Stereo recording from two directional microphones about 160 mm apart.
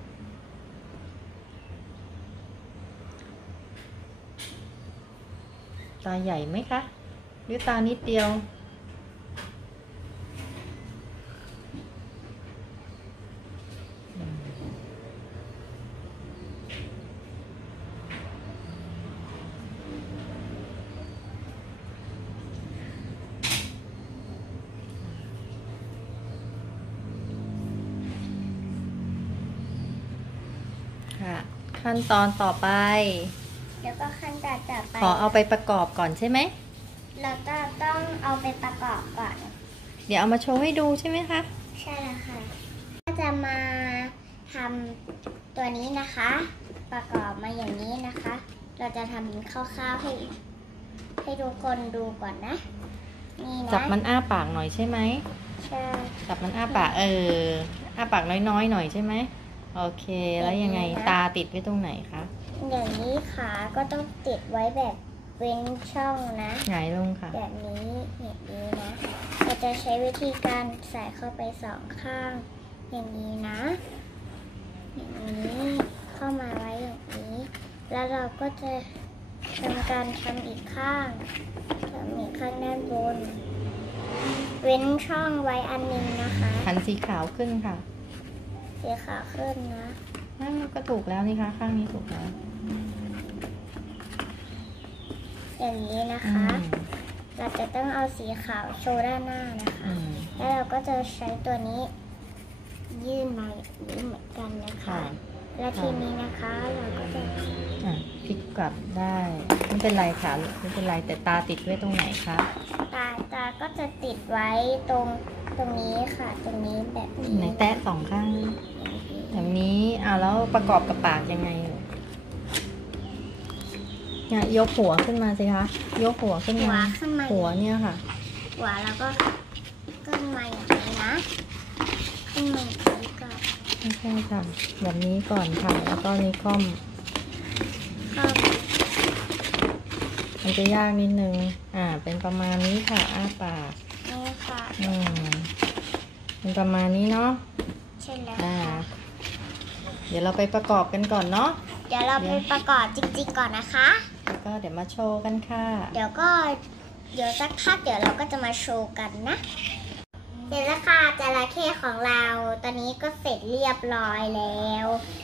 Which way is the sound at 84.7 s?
Centre (ahead or behind).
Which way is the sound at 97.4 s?
5° left (ahead or behind).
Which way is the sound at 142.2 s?
25° left (ahead or behind).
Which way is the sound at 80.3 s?
20° left (ahead or behind).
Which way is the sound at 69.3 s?
Centre (ahead or behind).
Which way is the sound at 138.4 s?
10° left (ahead or behind).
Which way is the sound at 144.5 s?
5° left (ahead or behind).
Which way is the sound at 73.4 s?
Centre (ahead or behind).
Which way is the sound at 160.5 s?
5° right (ahead or behind).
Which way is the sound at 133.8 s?
25° left (ahead or behind).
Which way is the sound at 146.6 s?
10° left (ahead or behind).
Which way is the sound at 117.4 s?
5° right (ahead or behind).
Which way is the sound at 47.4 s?
Centre (ahead or behind).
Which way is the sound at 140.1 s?
15° left (ahead or behind).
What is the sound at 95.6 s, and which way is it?
Speech, 10° right (ahead or behind).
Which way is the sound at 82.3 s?
5° right (ahead or behind).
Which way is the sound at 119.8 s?
5° right (ahead or behind).